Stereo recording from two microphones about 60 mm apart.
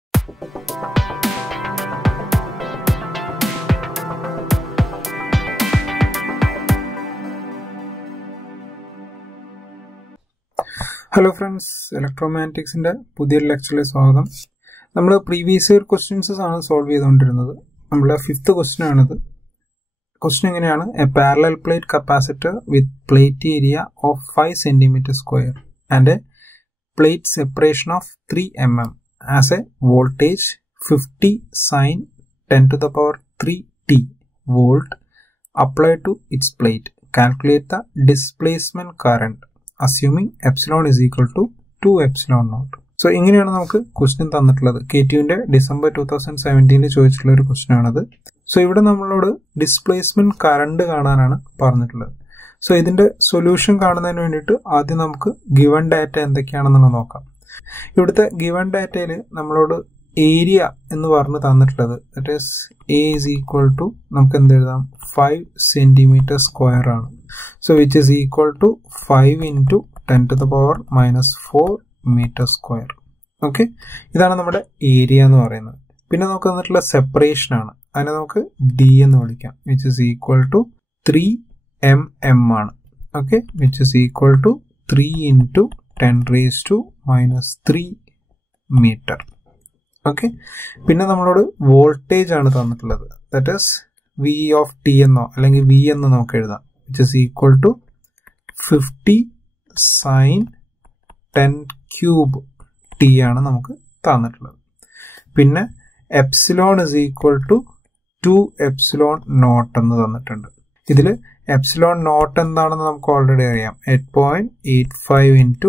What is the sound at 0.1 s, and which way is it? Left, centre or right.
Music, centre.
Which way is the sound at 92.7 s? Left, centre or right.
Left.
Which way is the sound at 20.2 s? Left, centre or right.
Left.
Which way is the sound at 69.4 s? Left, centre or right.
Left.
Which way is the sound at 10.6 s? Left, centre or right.
Left.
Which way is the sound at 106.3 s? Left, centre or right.
Left.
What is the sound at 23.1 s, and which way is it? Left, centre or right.
Speech, left.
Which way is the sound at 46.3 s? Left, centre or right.
Left.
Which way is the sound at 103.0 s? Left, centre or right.
Left.